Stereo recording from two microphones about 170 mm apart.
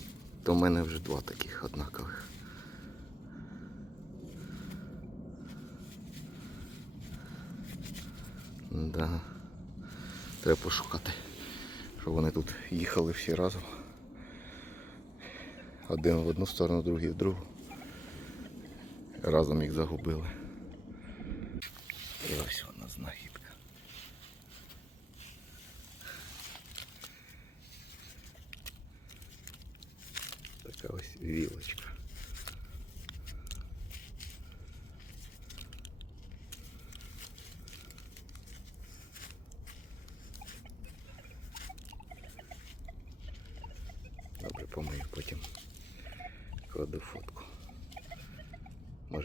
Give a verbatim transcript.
То в мене вже два таких однакових. Да. Треба пошукати, щоб вони тут їхали всі разом. Один в одну сторону, другий в другу. Разом їх загубили. І ось вона знахідка. Така ось вілочка. Добре, помию, потім кладу фотку.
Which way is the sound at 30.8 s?
15° left (ahead or behind).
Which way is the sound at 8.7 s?
20° left (ahead or behind).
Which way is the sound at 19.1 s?
10° left (ahead or behind).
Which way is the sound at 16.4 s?
20° left (ahead or behind).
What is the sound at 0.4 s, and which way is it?
Speech, 20° left (ahead or behind).